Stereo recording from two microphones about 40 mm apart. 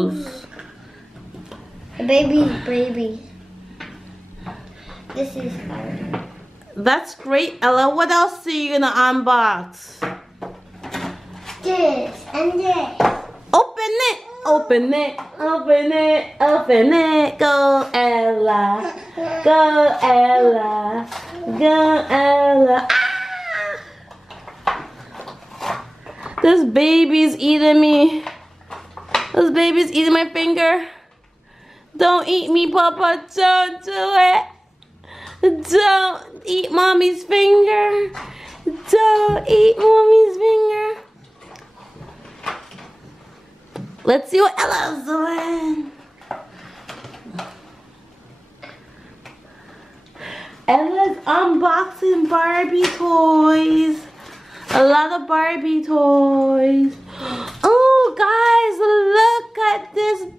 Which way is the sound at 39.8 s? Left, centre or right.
Centre.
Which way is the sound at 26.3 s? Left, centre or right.
Centre.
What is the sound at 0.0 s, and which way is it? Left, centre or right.
Speech, centre.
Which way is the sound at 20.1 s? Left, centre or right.
Centre.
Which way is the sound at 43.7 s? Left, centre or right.
Centre.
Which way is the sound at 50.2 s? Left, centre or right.
Centre.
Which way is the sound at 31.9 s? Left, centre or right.
Centre.